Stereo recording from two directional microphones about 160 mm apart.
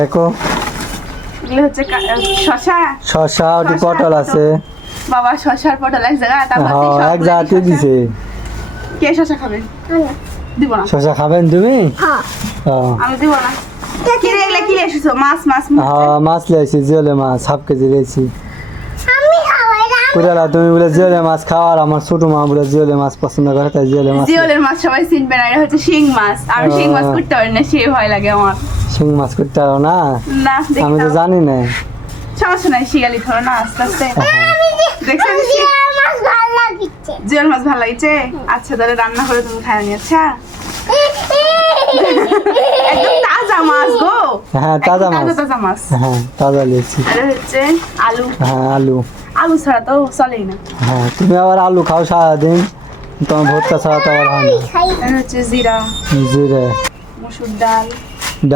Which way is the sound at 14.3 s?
Centre (ahead or behind).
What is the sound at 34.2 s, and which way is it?
Children playing, centre (ahead or behind).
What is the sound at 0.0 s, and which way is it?
Speech, 20° right (ahead or behind).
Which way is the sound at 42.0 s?
5° left (ahead or behind).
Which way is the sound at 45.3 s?
Centre (ahead or behind).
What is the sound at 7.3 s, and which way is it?
Speech, 20° right (ahead or behind).